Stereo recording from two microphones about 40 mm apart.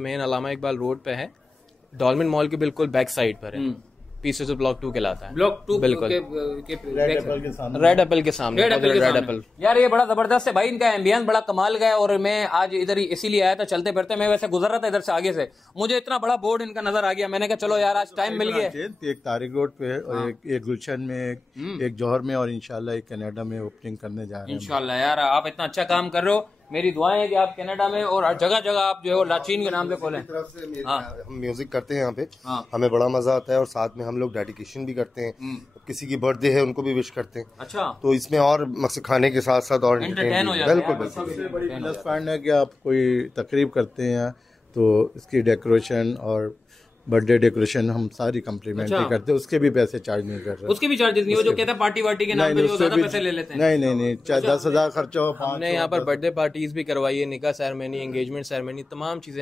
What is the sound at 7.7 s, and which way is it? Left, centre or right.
Speech, left.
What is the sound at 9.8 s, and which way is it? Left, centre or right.
A man's voice, left.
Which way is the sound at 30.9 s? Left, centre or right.
Centre.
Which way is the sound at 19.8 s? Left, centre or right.
Centre.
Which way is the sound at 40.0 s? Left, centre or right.
Centre.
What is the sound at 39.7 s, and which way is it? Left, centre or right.
Speech, centre.